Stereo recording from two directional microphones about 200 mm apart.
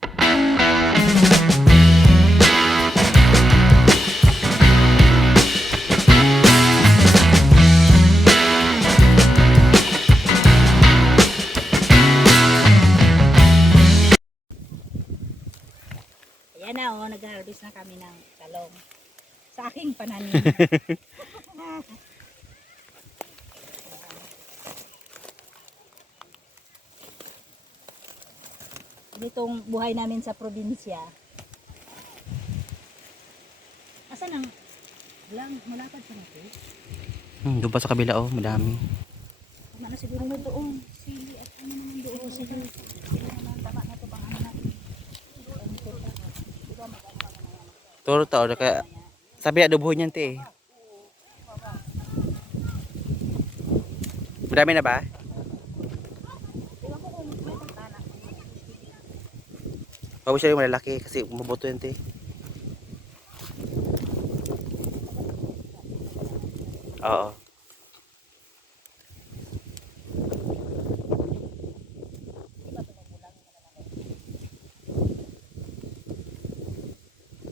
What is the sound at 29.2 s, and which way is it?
Speech, 15° right (ahead or behind).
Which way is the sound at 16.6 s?
5° right (ahead or behind).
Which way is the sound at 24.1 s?
5° left (ahead or behind).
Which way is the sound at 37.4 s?
5° right (ahead or behind).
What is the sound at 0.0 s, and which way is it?
Music, centre (ahead or behind).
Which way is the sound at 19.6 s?
10° right (ahead or behind).